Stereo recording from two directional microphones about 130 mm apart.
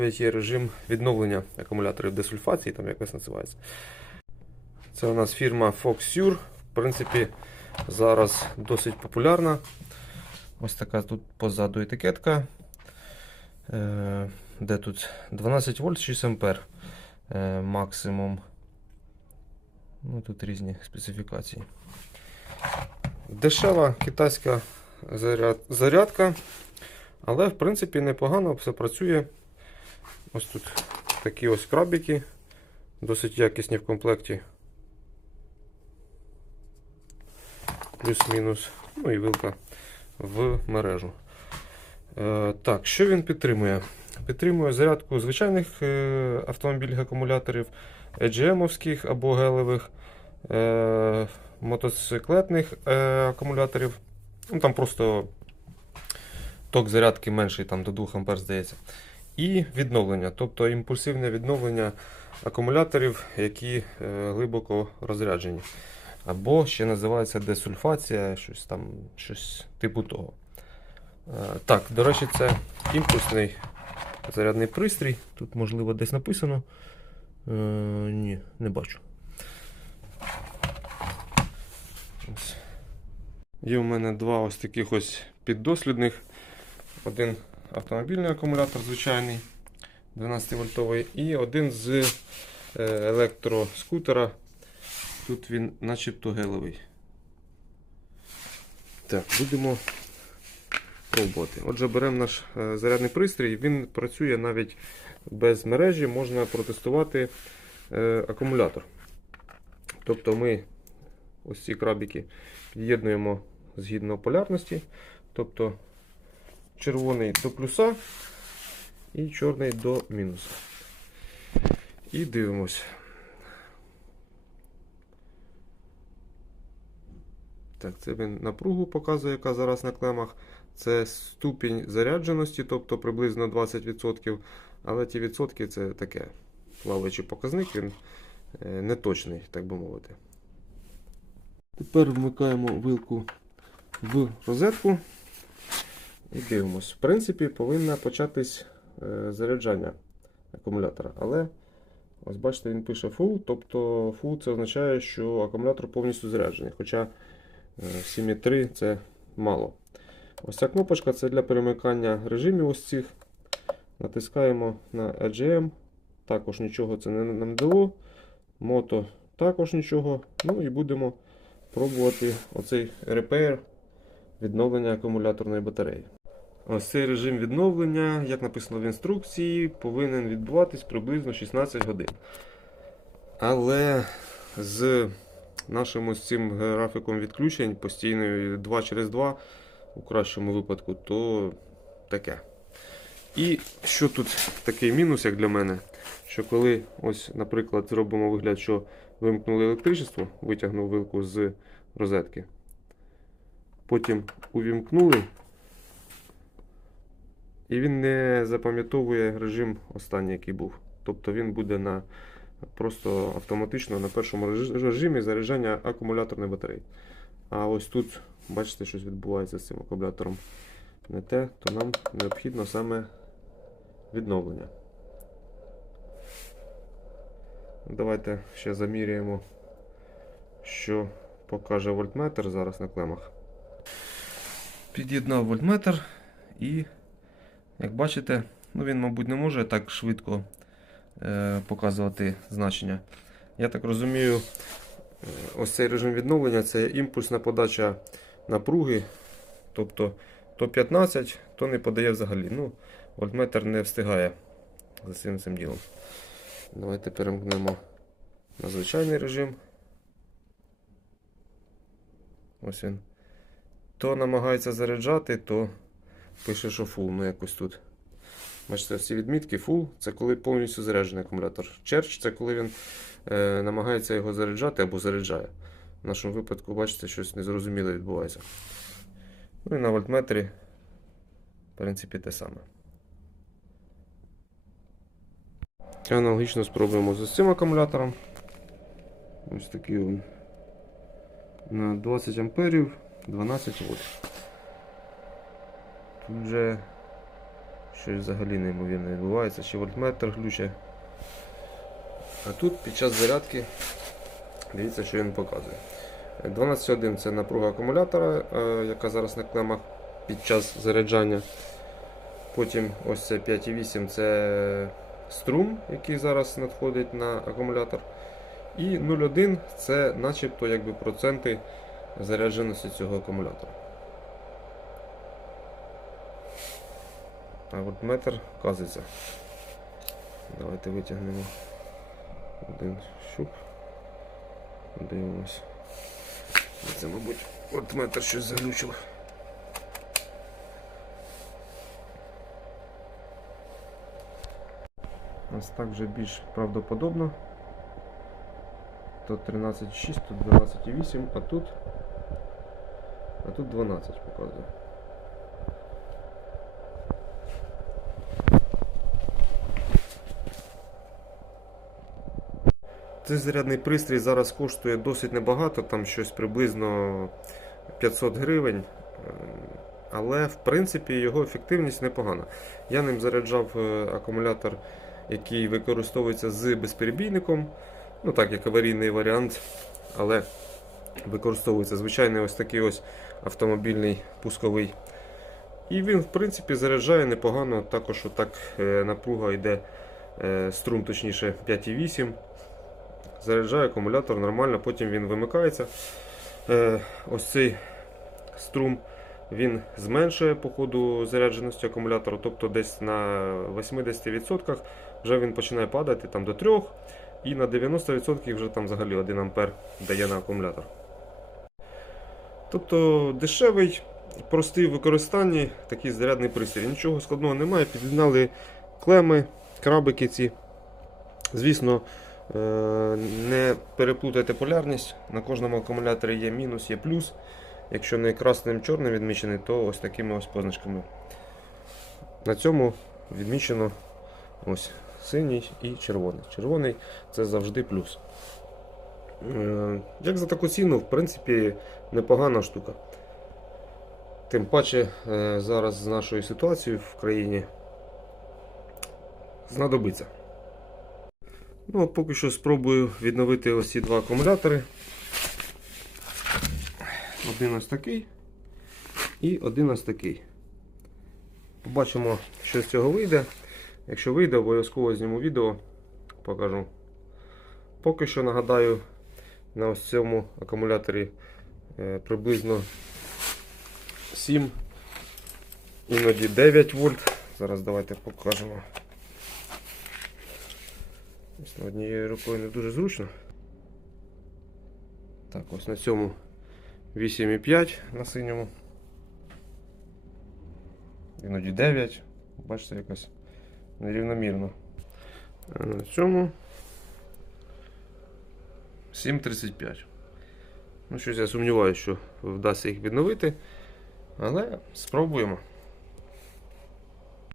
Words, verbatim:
Є режим відновлення акумуляторів десульфації, там якось називається. Це у нас фірма Foxure. В принципі, зараз досить популярна. Ось така тут позаду етикетка. Де тут дванадцять вольт, шість ампер максимум. Ну, тут різні специфікації. Дешева китайська заряд... зарядка, але в принципі непогано все працює. Ось тут такі ось крабики, досить якісні в комплекті. Плюс-мінус, ну і вилка в мережу. Е, так, що він підтримує? Підтримує зарядку звичайних е, автомобільних акумуляторів, і джі ем-овських або гелевих, е, мотоциклетних е, акумуляторів. Ну, там просто ток зарядки менший, там до двох ампер, здається. І відновлення, тобто імпульсивне відновлення акумуляторів, які е, глибоко розряджені. Або ще називається десульфація, щось там, щось типу того. Е, так, до речі, це імпульсний зарядний пристрій. Тут, можливо, десь написано. Е, ні, не бачу. Ось. Є у мене два ось таких ось піддослідних. Один автомобільний акумулятор звичайний, дванадцять вольтовий, і один з електроскутера. Тут він начебто гелевий. Так, будемо пробувати. Отже, беремо наш зарядний пристрій, він працює навіть без мережі, можна протестувати акумулятор. Тобто ми ось ці крабики під'єднуємо згідно полярності, тобто червоний до плюса і чорний до мінуса. І дивимось. Так, це він напругу показує, яка зараз на клемах. Це ступінь зарядженості, тобто приблизно двадцять відсотків. Але ті відсотки це таке плаваючий показник, він не точний, так би мовити. Тепер вмикаємо вилку в розетку. І дивимось. В принципі, повинно початись е, заряджання акумулятора. Але, ось бачите, він пише full, тобто full це означає, що акумулятор повністю заряджений. Хоча е, сім і три це мало. Ось ця кнопочка це для перемикання режимів ось цих. Натискаємо на і джі ем. Також нічого це не нам дало. Мото також нічого. Ну і будемо пробувати оцей repair, відновлення акумуляторної батареї. Ось цей режим відновлення, як написано в інструкції, повинен відбуватись приблизно шістнадцять годин. Але з нашим ось цим графіком відключень, постійною два через два, у кращому випадку, то таке. І що тут такий мінус, як для мене, що коли, ось, наприклад, зробимо вигляд, що вимкнули електричество, витягнув вилку з розетки, потім увімкнули, і він не запам'ятовує режим останній, який був. Тобто він буде на, просто автоматично на першому режимі заряджання акумуляторної батареї. А ось тут, бачите, щось відбувається з цим акумулятором не те, то нам необхідно саме відновлення. Давайте ще заміряємо, що покаже вольтметр зараз на клемах. Під'єднав вольтметр і, як бачите, ну він, мабуть, не може так швидко е, показувати значення. Я так розумію, ось цей режим відновлення – це імпульсна подача напруги, тобто то п'ятнадцять, то не подає взагалі. Ну, вольтметр не встигає за цим цим ділом. Давайте перемкнемо на звичайний режим. Ось він. То намагається заряджати, то пише, що фул. Ну якось тут. Бачите, всі відмітки full – це коли повністю заряджений акумулятор. Charge – це коли він е, намагається його заряджати або заряджає. В нашому випадку, бачите, щось незрозуміле відбувається. Ну і на вольтметрі, в принципі, те саме. Аналогічно спробуємо з цим акумулятором. Ось такий він. На двадцять амперів, дванадцять вольт. Тут вже щось взагалі неймовірно відбувається, ще вольтметр глюче. А тут під час зарядки, дивіться, що він показує. дванадцять один це напруга акумулятора, яка зараз на клемах під час заряджання. Потім ось це п'ять і вісім це струм, який зараз надходить на акумулятор. І нуль цілих один це начебто якби проценти зарядженості цього акумулятора. А вольтметр вказується. Давайте витягнемо один щуп. Дивимось. Це, мабуть, вольтметр щось заглючив. Ось так вже більш правдоподобно. Тут тринадцять шість, тут дванадцять вісім, а тут а тут дванадцять показує. Цей зарядний пристрій зараз коштує досить небагато, там щось приблизно п'ятсот гривень, але в принципі його ефективність непогана. Я ним заряджав акумулятор, який використовується з безперебійником, ну так як аварійний варіант, але використовується звичайний ось такий ось автомобільний пусковий. І він в принципі заряджає непогано, також отак напруга йде, струм точніше п'ять і вісім. Заряджає акумулятор нормально, потім він вимикається. Е, ось цей струм він зменшує по ходу зарядженості акумулятора, тобто десь на вісімдесят відсотків вже він починає падати там, до трьох, і на дев'яносто відсотків вже там взагалі один ампер дає на акумулятор. Тобто дешевий, простий в використанні такий зарядний пристрій. Нічого складного немає, під'єднали клеми, крабики ці. Звісно, не переплутайте полярність, на кожному акумуляторі є мінус, є плюс. Якщо не красним чорним відмічений, то ось такими ось позначками. На цьому відмічено ось синій і червоний. Червоний це завжди плюс. Як за таку ціну, в принципі, непогана штука. Тим паче зараз з нашою ситуацією в країні знадобиться. Ну, от поки що спробую відновити ось ці два акумулятори. Один ось такий і один ось такий. Побачимо, що з цього вийде. Якщо вийде, обов'язково зніму відео, покажу. Поки що, нагадаю, на ось цьому акумуляторі приблизно сім, іноді дев'ять вольт. Зараз давайте покажемо. Ось однією рукою не дуже зручно. Так, ось на цьому вісім і п'ять на синьому. Іноді дев'ять. Бачите, якось нерівномірно. А на цьому сім тридцять п'ять. Ну, щось я сумніваюся, що вдасться їх відновити, але спробуємо.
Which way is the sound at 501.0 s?
15° left (ahead or behind).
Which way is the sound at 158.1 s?
45° left (ahead or behind).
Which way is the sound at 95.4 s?
Centre (ahead or behind).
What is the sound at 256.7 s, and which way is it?
Speech, 30° left (ahead or behind).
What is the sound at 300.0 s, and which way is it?
Speech, 30° left (ahead or behind).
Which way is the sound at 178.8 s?
20° left (ahead or behind).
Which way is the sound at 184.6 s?
35° left (ahead or behind).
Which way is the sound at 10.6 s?
10° left (ahead or behind).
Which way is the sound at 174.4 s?
30° left (ahead or behind).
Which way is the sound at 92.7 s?
5° left (ahead or behind).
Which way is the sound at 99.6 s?
10° left (ahead or behind).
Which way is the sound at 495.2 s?
5° left (ahead or behind).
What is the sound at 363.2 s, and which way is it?
A man's voice, 20° left (ahead or behind).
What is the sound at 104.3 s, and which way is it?
Speech, 15° right (ahead or behind).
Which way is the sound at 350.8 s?
30° left (ahead or behind).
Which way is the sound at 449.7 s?
20° left (ahead or behind).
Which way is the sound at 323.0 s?
30° left (ahead or behind).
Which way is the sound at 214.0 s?
25° left (ahead or behind).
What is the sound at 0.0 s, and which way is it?
Speech, 20° left (ahead or behind).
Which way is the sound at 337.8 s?
20° left (ahead or behind).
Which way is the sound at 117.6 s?
10° right (ahead or behind).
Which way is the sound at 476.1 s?
15° left (ahead or behind).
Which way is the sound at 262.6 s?
20° left (ahead or behind).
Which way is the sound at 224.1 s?
35° left (ahead or behind).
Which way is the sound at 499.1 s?
10° left (ahead or behind).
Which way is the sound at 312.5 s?
30° left (ahead or behind).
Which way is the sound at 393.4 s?
25° left (ahead or behind).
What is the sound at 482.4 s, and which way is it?
Speech, 10° left (ahead or behind).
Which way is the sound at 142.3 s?
35° right (ahead or behind).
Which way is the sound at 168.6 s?
50° left (ahead or behind).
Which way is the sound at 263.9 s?
20° left (ahead or behind).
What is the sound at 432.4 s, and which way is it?
Speech, 30° left (ahead or behind).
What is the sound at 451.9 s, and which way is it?
Speech, 20° left (ahead or behind).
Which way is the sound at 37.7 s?
20° left (ahead or behind).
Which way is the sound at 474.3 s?
35° left (ahead or behind).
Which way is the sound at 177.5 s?
Centre (ahead or behind).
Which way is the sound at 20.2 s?
10° left (ahead or behind).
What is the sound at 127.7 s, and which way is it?
Speech, 25° left (ahead or behind).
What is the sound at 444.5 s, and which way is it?
Speech, 30° left (ahead or behind).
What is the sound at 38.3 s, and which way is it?
Speech, 15° left (ahead or behind).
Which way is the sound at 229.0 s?
20° left (ahead or behind).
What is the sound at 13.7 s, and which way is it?
Speech, 5° left (ahead or behind).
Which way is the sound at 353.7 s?
40° left (ahead or behind).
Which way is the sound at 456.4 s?
35° left (ahead or behind).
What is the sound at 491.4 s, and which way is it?
Speech, 15° left (ahead or behind).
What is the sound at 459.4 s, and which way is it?
Speech, centre (ahead or behind).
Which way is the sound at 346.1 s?
15° left (ahead or behind).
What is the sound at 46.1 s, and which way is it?
Speech, 5° left (ahead or behind).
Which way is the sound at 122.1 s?
15° left (ahead or behind).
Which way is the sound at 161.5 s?
35° left (ahead or behind).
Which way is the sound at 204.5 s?
10° right (ahead or behind).